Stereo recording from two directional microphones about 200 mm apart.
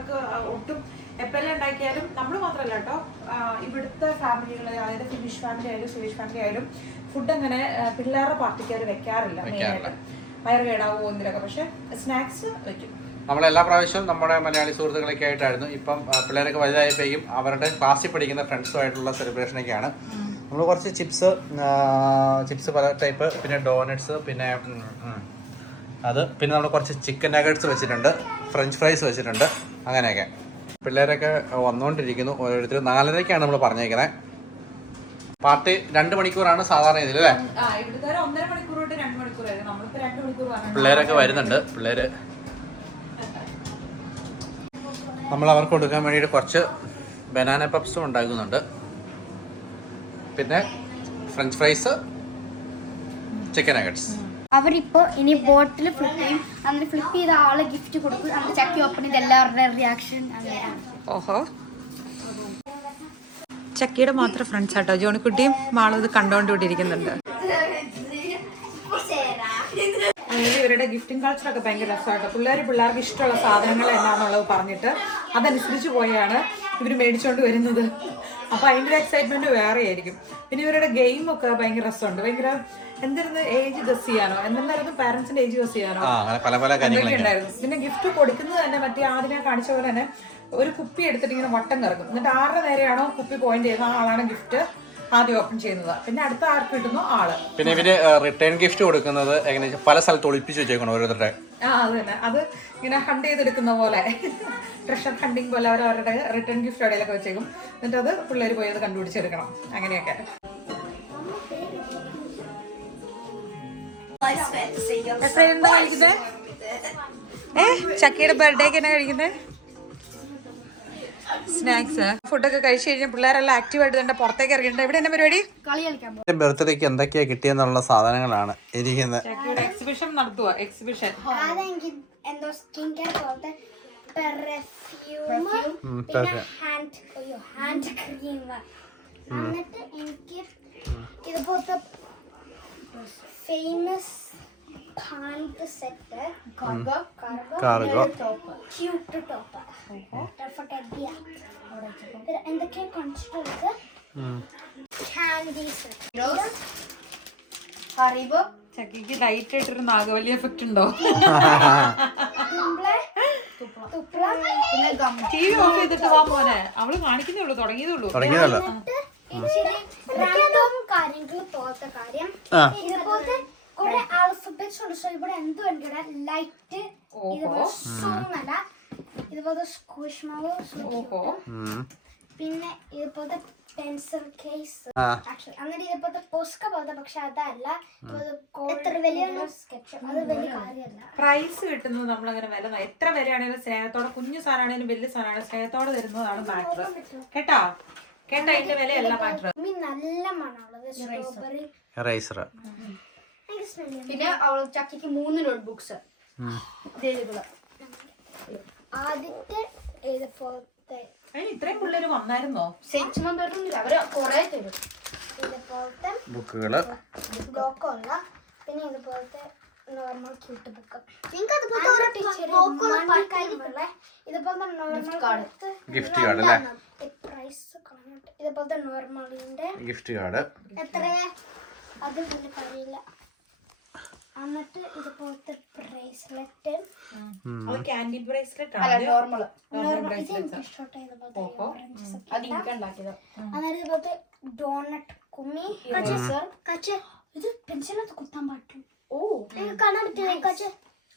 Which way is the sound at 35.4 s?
5° left (ahead or behind).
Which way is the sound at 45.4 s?
5° left (ahead or behind).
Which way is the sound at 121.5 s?
Centre (ahead or behind).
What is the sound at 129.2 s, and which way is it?
Speech, 35° left (ahead or behind).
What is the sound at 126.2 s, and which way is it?
Speech, 15° left (ahead or behind).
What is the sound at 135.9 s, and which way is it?
A woman's voice, 5° left (ahead or behind).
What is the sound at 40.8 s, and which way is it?
Speech, 5° left (ahead or behind).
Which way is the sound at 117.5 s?
5° right (ahead or behind).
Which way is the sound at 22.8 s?
15° left (ahead or behind).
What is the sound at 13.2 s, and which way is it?
Speech, 5° left (ahead or behind).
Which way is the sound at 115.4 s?
15° right (ahead or behind).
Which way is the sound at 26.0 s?
10° left (ahead or behind).